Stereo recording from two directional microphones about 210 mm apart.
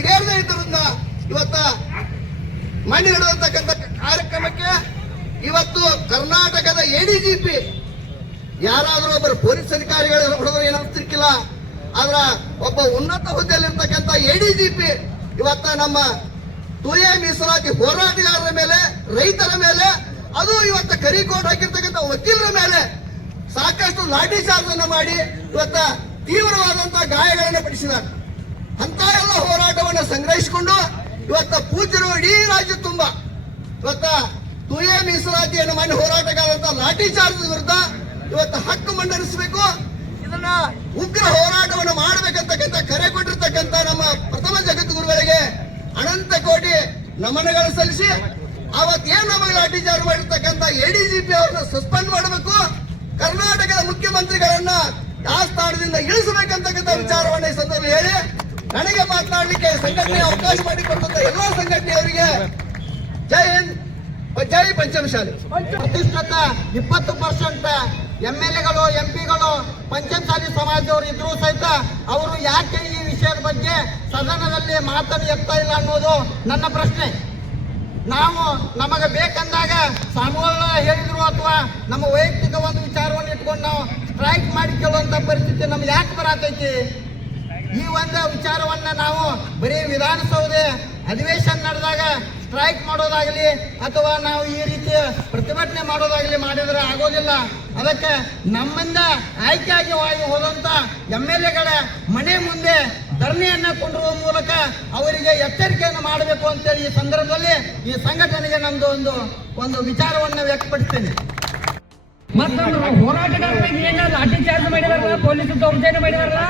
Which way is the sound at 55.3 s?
5° left (ahead or behind).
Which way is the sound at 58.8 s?
20° left (ahead or behind).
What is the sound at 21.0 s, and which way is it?
Speech, 20° left (ahead or behind).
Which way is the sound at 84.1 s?
Centre (ahead or behind).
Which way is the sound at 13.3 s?
15° left (ahead or behind).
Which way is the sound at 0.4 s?
10° left (ahead or behind).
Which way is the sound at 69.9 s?
Centre (ahead or behind).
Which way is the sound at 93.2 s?
Centre (ahead or behind).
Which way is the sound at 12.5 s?
15° left (ahead or behind).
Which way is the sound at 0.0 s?
15° right (ahead or behind).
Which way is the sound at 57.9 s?
10° right (ahead or behind).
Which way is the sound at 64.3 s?
5° left (ahead or behind).